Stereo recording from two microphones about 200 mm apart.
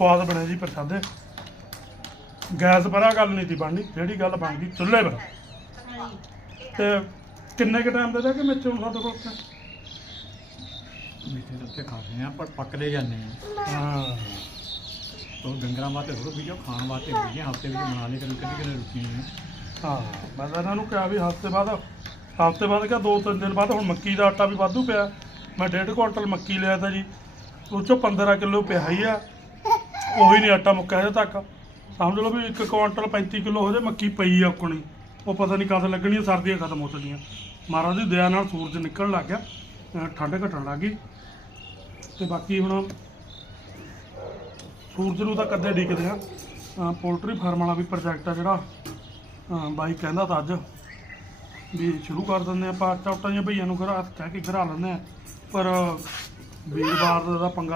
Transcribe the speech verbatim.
ਸਵਾਦ ਬਣੇ ਜੀ ਪ੍ਰਸ਼ਾਦੇ। ਗੈਸ ਪਰ ਆ ਗੱਲ ਨਹੀਂ ਤੀ ਬਣਨੀ, ਜਿਹੜੀ ਗੱਲ ਬਣ ਗਈ ਚੁੱਲ੍ਹੇ ਪਰ। ਤੇ ਕਿੰਨੇ ਕੁ ਟਾਈਮ ਦੇ ਜਾ ਕੇ ਮਿਰਚ ਹੁਣ ਸਾਡੇ ਕੋਲ ਮਿੱਠੇ ਉੱਤੇ ਖਾਂਦੇ ਆ ਪਰ ਪੱਕਦੇ ਜਾਂਦੇ ਆ। ਹਾਂ ਉਹ ਡੰਗਰਾਂ ਵਾਸਤੇ ਥੋੜ੍ਹਾ ਵੀਡੀਓ ਖਾਣ ਵਾਸਤੇ ਵੀਡੀਓ ਹਫ਼ਤੇ ਵਿੱਚ ਬਣਾ ਲਈ ਕਦੇ ਕਦੇ ਕਦੇ ਰੁਕੀ ਨਹੀਂ। ਹਾਂ ਮੈਂ ਤਾਂ ਇਹਨਾਂ ਨੂੰ ਕਿਹਾ ਵੀ ਹਫ਼ਤੇ ਬਾਅਦ ਹਫ਼ਤੇ ਬਾਅਦ ਕਿਹਾ ਦੋ ਤਿੰਨ ਦਿਨ ਬਾਅਦ। ਹੁਣ ਮੱਕੀ ਦਾ ਆਟਾ ਵੀ ਵਾਧੂ ਪਿਆ, ਮੈਂ ਡੇਢ ਕੁਆਂਟਲ ਮੱਕੀ ਲਿਆ ਤਾ ਜੀ, ਉਹ 'ਚੋਂ ਪੰਦਰਾਂ ਕਿੱਲੋ ਪਿਆ ਹੀ ਆ, ਉਹੀ ਨਹੀਂ ਆਟਾ ਮੁੱਕਿਆ ਹਜੇ ਤੱਕ। ਸਮਝ ਲਓ ਵੀ ਇੱਕ ਕੁਆਂਟਲ ਪੈਂਤੀ ਕਿੱਲੋ ਹੋ ਜਾਏ ਮੱਕੀ ਪਈ ਆ ਉਕਣੀ, ਉਹ ਪਤਾ ਨਹੀਂ ਕਦ ਲੱਗਣੀ, ਸਰਦੀਆਂ ਖਤਮ ਹੋ ਚੱਲੀਆਂ। ਮਹਾਰਾਜ ਦੀ ਦਇਆ ਨਾਲ ਸੂਰਜ ਨਿਕਲਣ ਲੱਗ ਗਿਆ, ਠੰਡ ਘਟਣ ਲੱਗ ਗਈ। ਤੇ ਬਾਕੀ ਹੁਣ ਸੂਰਜ ਨੂੰ ਤਾਂ ਕਦੇ ਉਡੀਕਦੇ ਆ। ਪੋਲਟਰੀ ਫਾਰਮ ਵਾਲਾ ਵੀ ਪ੍ਰੋਜੈਕਟ ਆ ਜਿਹੜਾ ਬਾਈ ਕਹਿੰਦਾ ਤਾਂ ਅੱਜ ਵੀ ਸ਼ੁਰੂ ਕਰ ਦਿੰਦੇ ਆਪਾਂ। ਆਟਾ ਉਟਾ ਜਿਹੀਆਂ ਭਈਆਂ ਨੂੰ ਘਰਾ ਕਹਿ ਕੇ ਘਰਾ ਲੈਂਦੇ ਆ, ਪਰ ਵੀਰਵਾਰ ਦਾ ਪੰਗਾ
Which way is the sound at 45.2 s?
10° right (ahead or behind).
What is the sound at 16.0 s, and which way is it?
Speech, 65° left (ahead or behind).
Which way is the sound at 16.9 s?
10° left (ahead or behind).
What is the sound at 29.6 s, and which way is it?
Baby cry, 15° left (ahead or behind).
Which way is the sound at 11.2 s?
65° left (ahead or behind).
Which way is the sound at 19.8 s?
5° right (ahead or behind).